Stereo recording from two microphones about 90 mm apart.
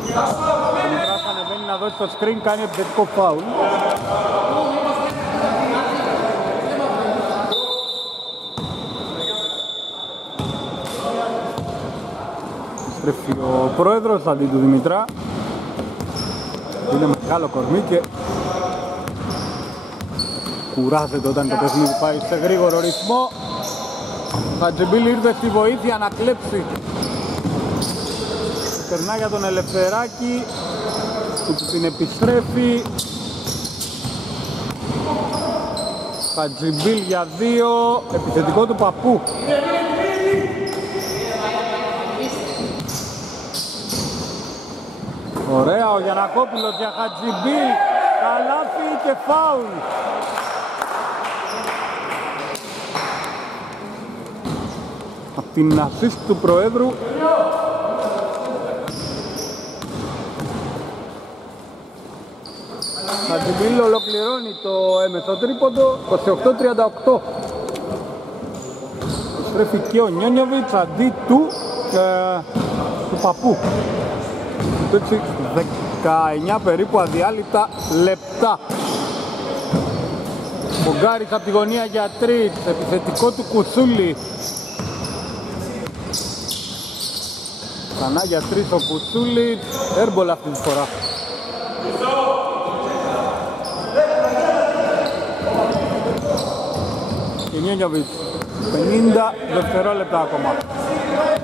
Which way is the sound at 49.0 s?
35° right (ahead or behind).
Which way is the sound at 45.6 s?
35° right (ahead or behind).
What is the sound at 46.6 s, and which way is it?
Speech, 15° right (ahead or behind).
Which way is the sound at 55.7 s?
40° right (ahead or behind).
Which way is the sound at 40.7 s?
Centre (ahead or behind).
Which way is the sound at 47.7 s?
Centre (ahead or behind).